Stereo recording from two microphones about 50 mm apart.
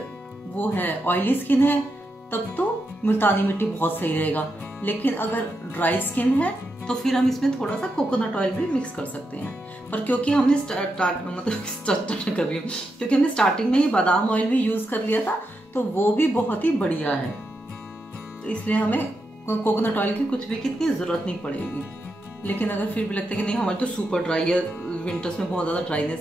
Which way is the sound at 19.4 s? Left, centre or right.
Left.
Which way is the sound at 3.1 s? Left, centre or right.
Left.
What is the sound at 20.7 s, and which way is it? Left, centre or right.
A woman's voice, centre.